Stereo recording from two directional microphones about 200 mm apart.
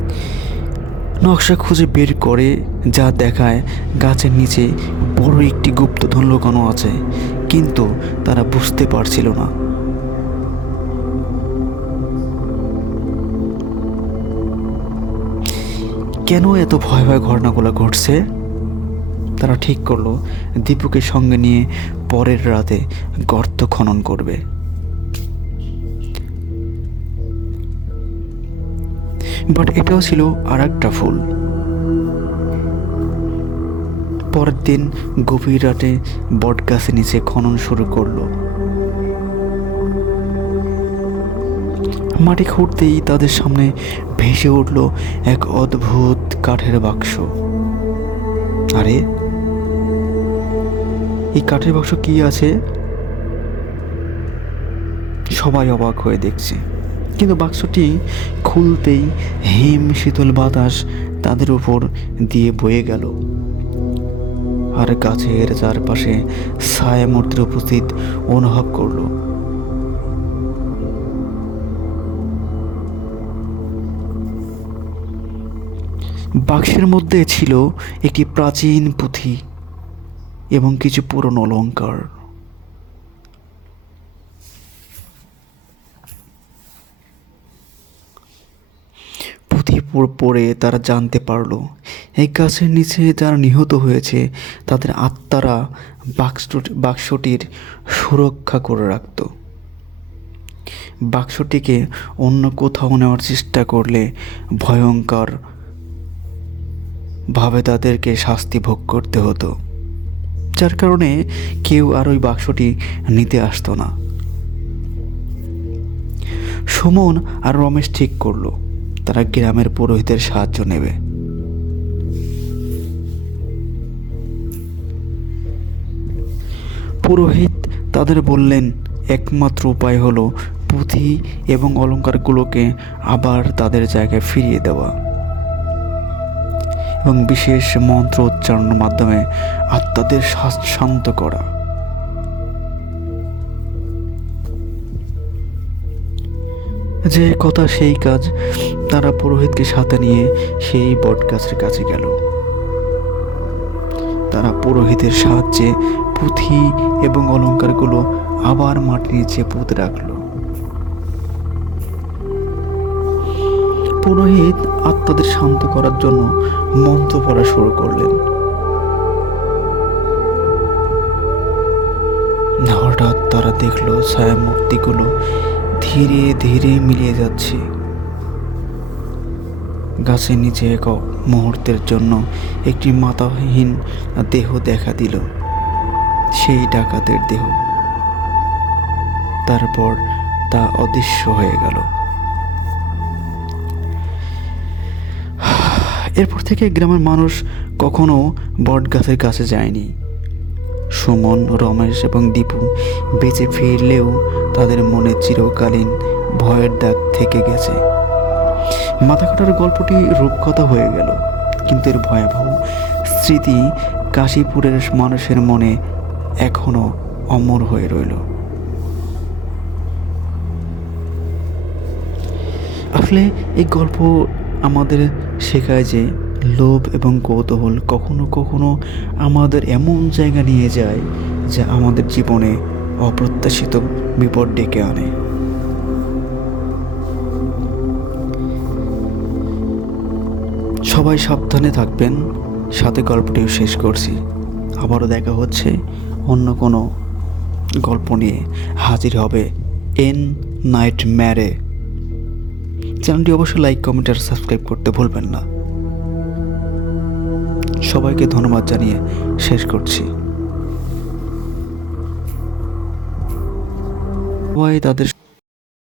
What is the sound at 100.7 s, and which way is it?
Speech, 50° right (ahead or behind).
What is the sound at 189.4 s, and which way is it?
Speech, 50° right (ahead or behind).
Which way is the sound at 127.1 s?
45° right (ahead or behind).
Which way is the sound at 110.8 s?
50° right (ahead or behind).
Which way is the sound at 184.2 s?
50° right (ahead or behind).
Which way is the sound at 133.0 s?
50° right (ahead or behind).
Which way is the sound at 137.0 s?
55° right (ahead or behind).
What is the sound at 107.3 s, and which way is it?
Speech, 50° right (ahead or behind).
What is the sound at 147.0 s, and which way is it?
Speech, 50° right (ahead or behind).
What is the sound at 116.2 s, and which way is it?
Speech, 55° right (ahead or behind).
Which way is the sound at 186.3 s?
45° right (ahead or behind).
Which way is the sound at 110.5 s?
50° right (ahead or behind).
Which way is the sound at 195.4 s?
40° right (ahead or behind).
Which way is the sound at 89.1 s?
40° right (ahead or behind).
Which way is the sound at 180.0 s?
50° right (ahead or behind).